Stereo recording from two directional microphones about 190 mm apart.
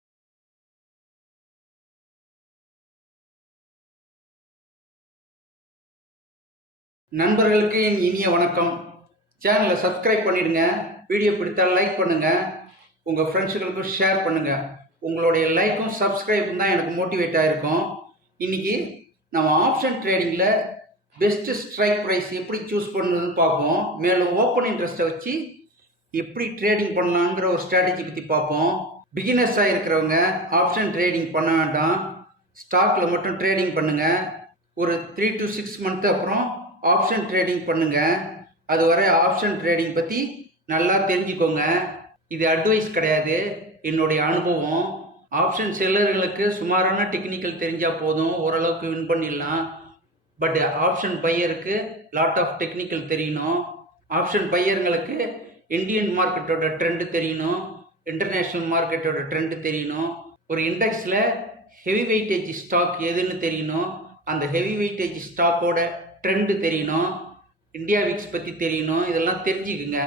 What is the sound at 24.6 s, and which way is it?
Speech, 50° right (ahead or behind).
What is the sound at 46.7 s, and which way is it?
A man's voice, 45° right (ahead or behind).